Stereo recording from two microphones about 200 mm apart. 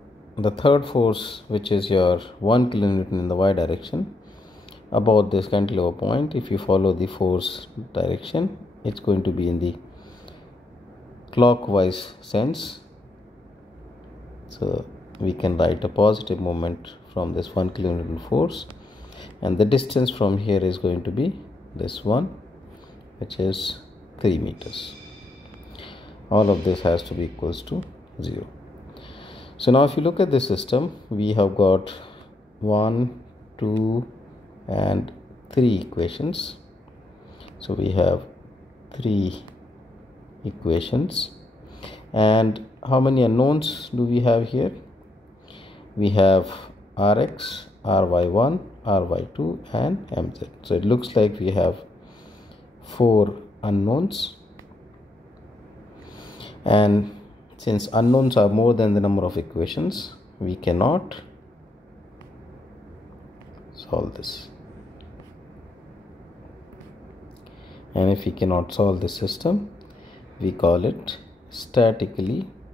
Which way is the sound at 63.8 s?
20° left (ahead or behind).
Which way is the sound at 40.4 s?
25° left (ahead or behind).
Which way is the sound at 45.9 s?
25° left (ahead or behind).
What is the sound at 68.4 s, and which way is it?
Speech, 25° left (ahead or behind).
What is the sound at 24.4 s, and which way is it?
Speech, 25° left (ahead or behind).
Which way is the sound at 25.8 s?
25° left (ahead or behind).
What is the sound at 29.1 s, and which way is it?
Speech, 25° left (ahead or behind).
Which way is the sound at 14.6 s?
20° left (ahead or behind).